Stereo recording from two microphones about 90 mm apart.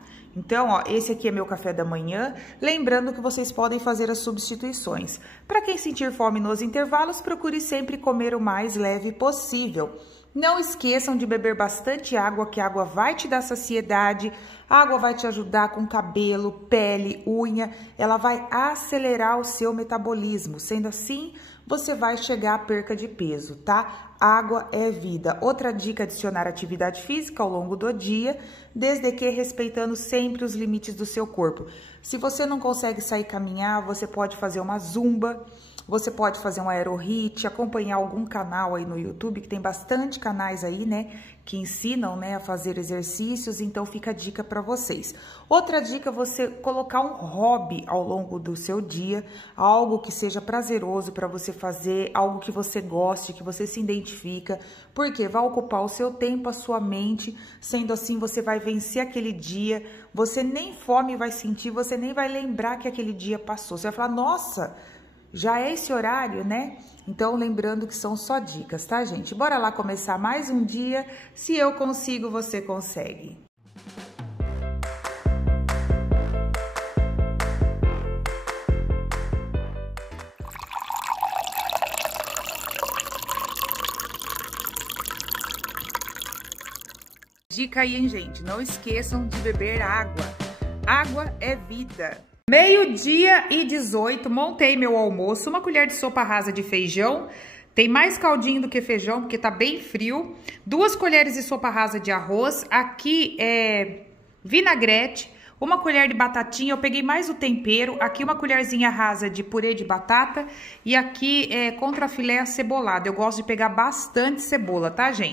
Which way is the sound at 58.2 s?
20° left (ahead or behind).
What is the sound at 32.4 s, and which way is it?
A woman's voice, 65° left (ahead or behind).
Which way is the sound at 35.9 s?
50° left (ahead or behind).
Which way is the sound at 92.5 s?
25° left (ahead or behind).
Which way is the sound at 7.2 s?
10° left (ahead or behind).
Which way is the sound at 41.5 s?
20° left (ahead or behind).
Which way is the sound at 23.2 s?
25° left (ahead or behind).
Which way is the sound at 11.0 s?
20° left (ahead or behind).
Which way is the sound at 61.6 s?
25° left (ahead or behind).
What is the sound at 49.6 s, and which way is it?
A woman's voice, 55° left (ahead or behind).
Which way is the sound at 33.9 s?
20° left (ahead or behind).